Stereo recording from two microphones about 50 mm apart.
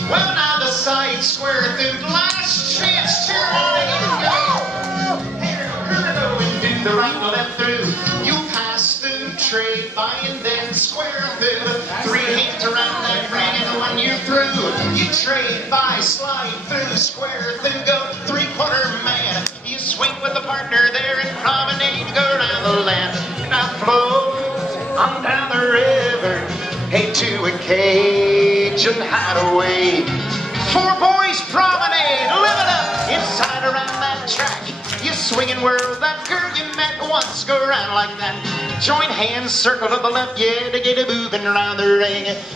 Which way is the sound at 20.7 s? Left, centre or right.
Centre.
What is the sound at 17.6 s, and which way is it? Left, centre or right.
Music, left.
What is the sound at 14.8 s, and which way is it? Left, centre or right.
Speech, left.